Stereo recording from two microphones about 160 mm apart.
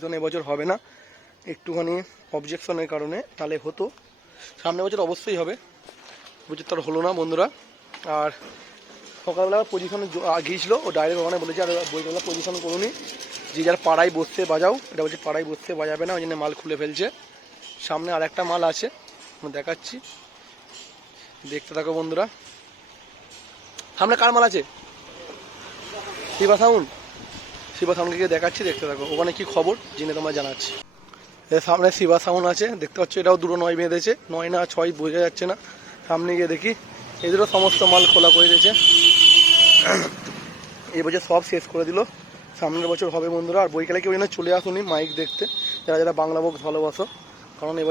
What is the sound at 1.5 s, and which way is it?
Speech, 20° left (ahead or behind).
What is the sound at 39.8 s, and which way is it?
A man's voice, 15° left (ahead or behind).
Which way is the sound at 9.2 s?
20° left (ahead or behind).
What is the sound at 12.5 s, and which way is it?
Speech, 20° left (ahead or behind).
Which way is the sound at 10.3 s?
Centre (ahead or behind).